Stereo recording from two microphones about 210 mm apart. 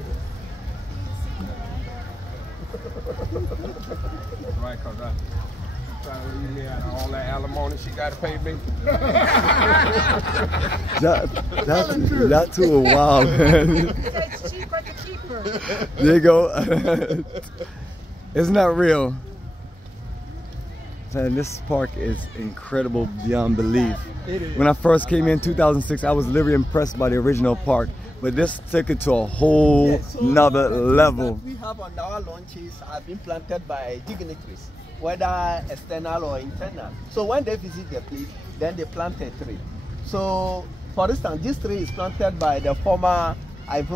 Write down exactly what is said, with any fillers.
Right, because I trying to leave me out of all that alimony she got to pay me. that, that's not too wild, man. It's cheap like a keeper. There you go. It's not real. Man, this park is incredible beyond belief. When I first came in two thousand six, I was literally impressed by the original park. But this took it to a whole yeah, so nother level. We have on our launches have been planted by dignitaries, whether external or internal. So when they visit the place, then they plant a tree. So, for instance, this tree is planted by the former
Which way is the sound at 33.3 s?
5° right (ahead or behind).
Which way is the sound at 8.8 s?
65° left (ahead or behind).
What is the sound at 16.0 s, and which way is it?
A man's voice, 5° left (ahead or behind).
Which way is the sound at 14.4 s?
25° right (ahead or behind).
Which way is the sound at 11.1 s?
35° left (ahead or behind).